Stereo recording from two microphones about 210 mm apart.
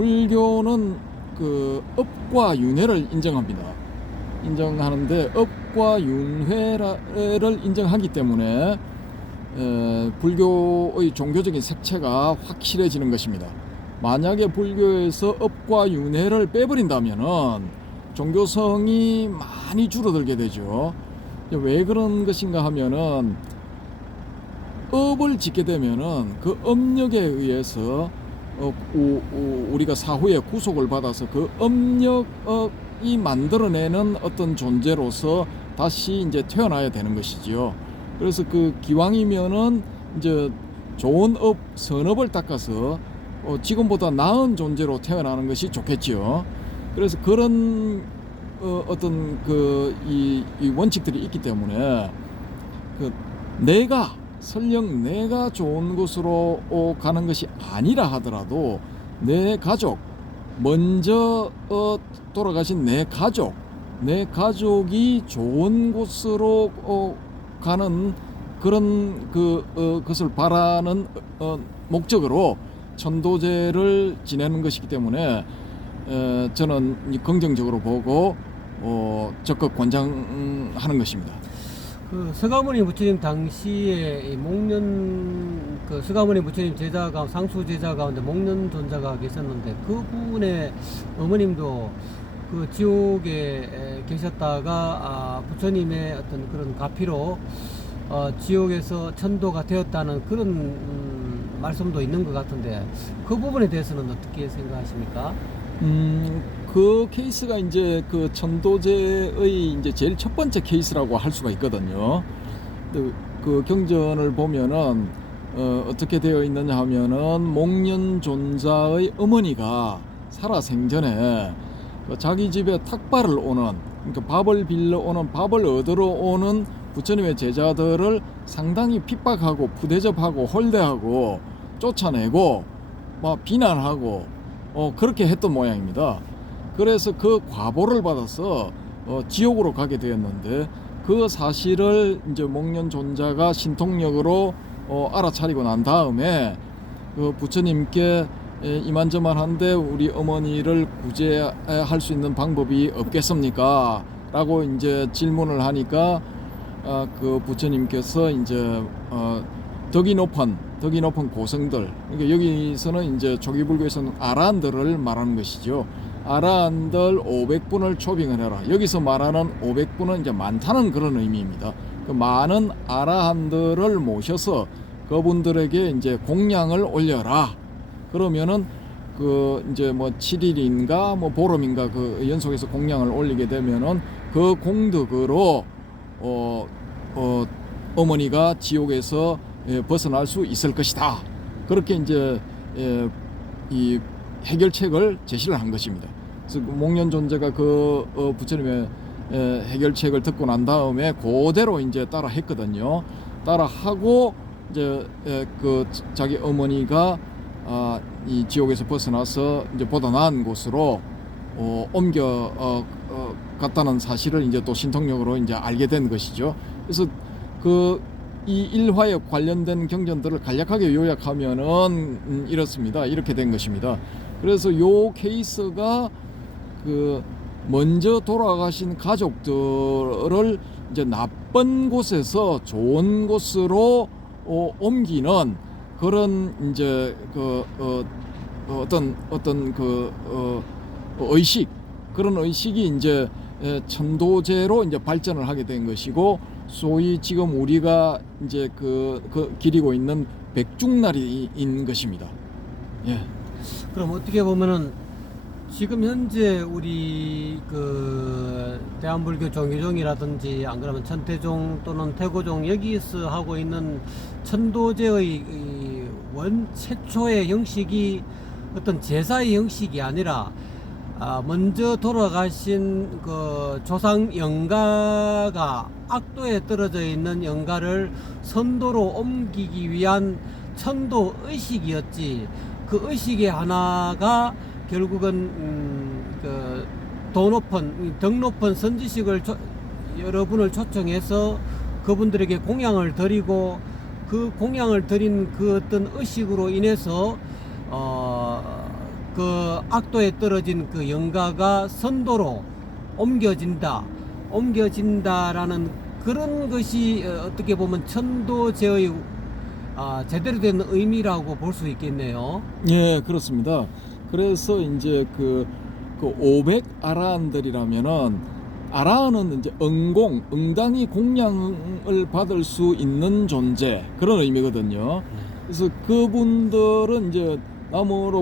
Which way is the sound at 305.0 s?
Centre (ahead or behind).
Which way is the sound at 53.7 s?
25° left (ahead or behind).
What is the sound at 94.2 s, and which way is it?
Speech, 5° right (ahead or behind).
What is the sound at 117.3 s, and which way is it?
Speech, 25° left (ahead or behind).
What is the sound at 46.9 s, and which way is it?
Speech, 25° left (ahead or behind).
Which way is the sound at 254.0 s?
Centre (ahead or behind).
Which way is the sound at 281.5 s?
Centre (ahead or behind).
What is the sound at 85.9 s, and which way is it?
Speech, 5° right (ahead or behind).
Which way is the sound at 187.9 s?
25° left (ahead or behind).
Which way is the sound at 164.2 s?
25° left (ahead or behind).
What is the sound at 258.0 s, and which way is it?
Speech, 5° left (ahead or behind).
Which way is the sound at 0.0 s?
25° left (ahead or behind).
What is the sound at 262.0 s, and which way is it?
Speech, 5° left (ahead or behind).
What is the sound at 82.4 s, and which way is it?
Speech, 5° right (ahead or behind).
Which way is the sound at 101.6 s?
5° right (ahead or behind).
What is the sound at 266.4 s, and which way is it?
Speech, centre (ahead or behind).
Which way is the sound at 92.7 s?
5° right (ahead or behind).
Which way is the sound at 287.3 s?
Centre (ahead or behind).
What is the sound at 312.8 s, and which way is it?
Speech, 30° left (ahead or behind).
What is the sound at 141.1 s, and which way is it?
Speech, 25° left (ahead or behind).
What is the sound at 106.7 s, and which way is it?
Speech, 30° left (ahead or behind).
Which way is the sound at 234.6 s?
25° left (ahead or behind).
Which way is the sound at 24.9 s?
25° left (ahead or behind).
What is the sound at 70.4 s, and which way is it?
Speech, 25° left (ahead or behind).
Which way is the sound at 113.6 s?
25° left (ahead or behind).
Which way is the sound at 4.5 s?
25° left (ahead or behind).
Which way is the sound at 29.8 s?
25° left (ahead or behind).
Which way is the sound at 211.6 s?
25° left (ahead or behind).